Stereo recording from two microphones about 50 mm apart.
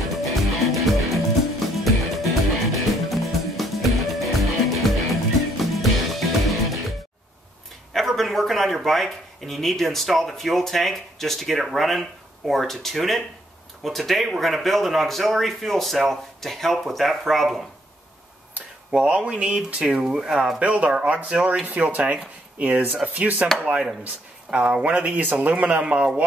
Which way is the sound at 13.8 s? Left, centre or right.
Centre.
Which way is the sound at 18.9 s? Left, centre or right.
Right.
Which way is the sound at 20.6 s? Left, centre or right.
Right.